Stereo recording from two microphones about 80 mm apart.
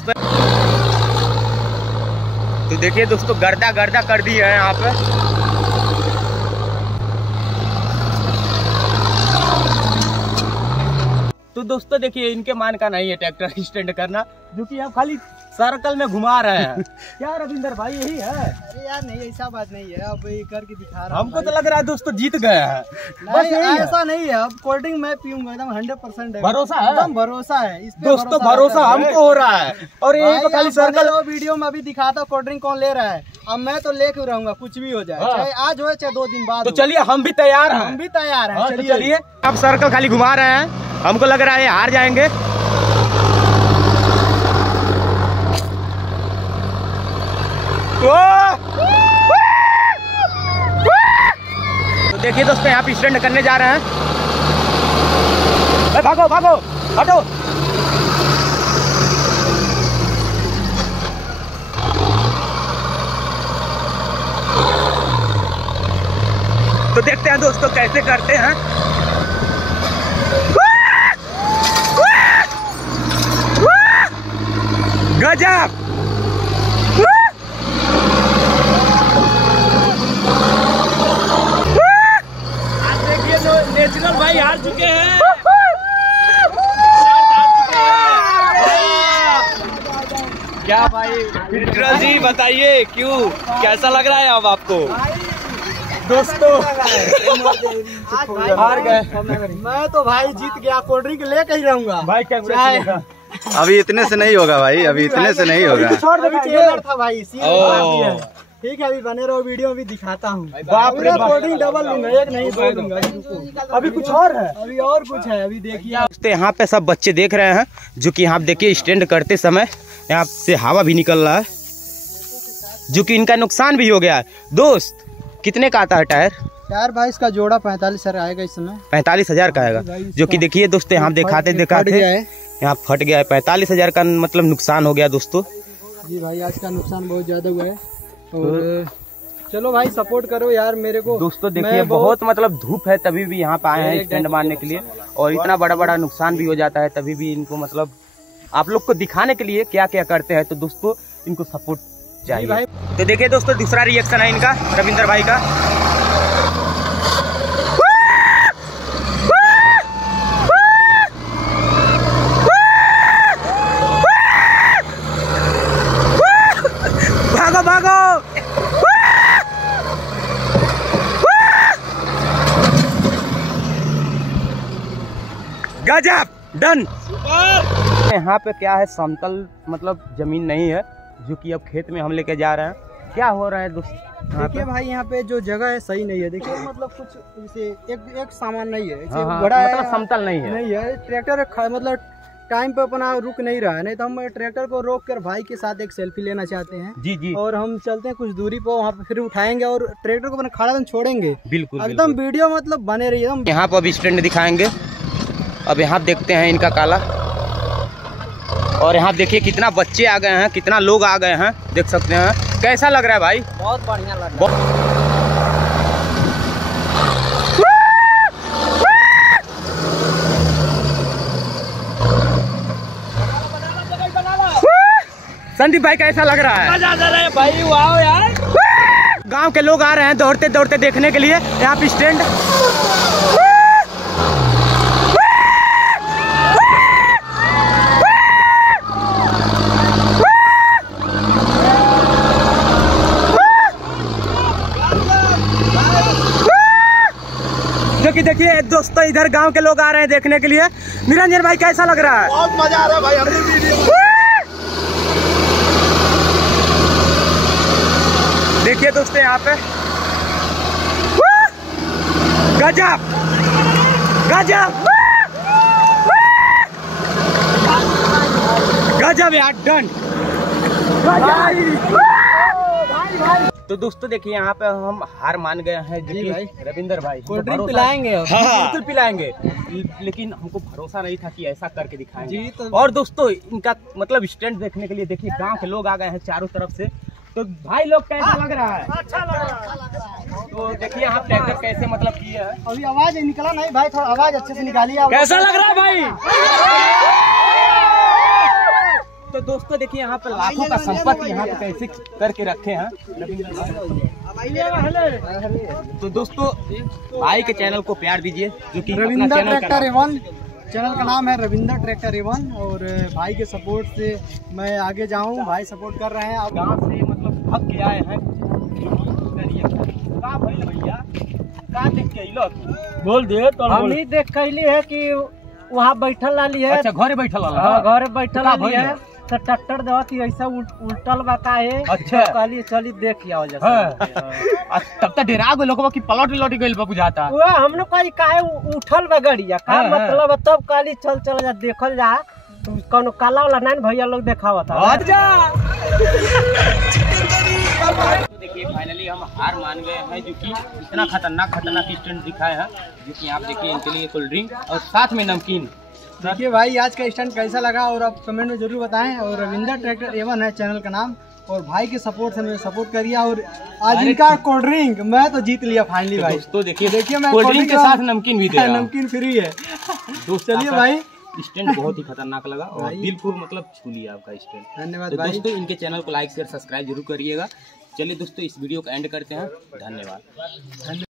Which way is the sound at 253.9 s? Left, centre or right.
Right.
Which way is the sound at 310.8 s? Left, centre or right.
Right.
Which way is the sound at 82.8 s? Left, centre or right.
Right.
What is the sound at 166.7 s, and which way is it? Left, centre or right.
Vehicle, centre.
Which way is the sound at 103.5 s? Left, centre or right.
Right.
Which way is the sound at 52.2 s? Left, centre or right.
Centre.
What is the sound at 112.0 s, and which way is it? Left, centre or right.
Speech, centre.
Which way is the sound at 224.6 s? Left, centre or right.
Centre.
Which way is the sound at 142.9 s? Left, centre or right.
Centre.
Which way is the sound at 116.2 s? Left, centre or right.
Right.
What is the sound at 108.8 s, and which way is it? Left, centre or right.
Speech, left.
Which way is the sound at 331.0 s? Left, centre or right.
Right.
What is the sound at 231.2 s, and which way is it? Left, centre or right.
Speech, centre.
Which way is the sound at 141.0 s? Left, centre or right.
Right.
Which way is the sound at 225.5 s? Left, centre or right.
Centre.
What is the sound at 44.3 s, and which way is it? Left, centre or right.
Vehicle, centre.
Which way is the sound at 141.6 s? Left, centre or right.
Right.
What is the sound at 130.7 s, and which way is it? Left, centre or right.
Speech, right.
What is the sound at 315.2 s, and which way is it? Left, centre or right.
Speech, right.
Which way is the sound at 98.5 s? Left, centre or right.
Centre.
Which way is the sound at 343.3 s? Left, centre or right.
Right.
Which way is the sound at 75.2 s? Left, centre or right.
Right.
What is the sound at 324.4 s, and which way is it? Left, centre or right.
Speech, right.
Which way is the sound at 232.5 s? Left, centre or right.
Left.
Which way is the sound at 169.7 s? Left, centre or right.
Centre.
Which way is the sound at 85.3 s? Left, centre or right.
Right.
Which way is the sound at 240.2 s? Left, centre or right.
Right.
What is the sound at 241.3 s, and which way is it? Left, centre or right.
Vehicle, centre.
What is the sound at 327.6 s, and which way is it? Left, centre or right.
Speech, right.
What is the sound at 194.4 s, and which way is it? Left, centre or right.
Speech, right.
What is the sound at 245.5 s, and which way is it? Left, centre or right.
Vehicle, centre.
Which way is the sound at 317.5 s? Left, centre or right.
Right.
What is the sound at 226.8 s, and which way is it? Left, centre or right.
Speech, centre.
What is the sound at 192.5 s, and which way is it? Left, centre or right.
Speech, right.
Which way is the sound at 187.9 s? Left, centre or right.
Right.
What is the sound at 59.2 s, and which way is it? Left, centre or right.
Vehicle, right.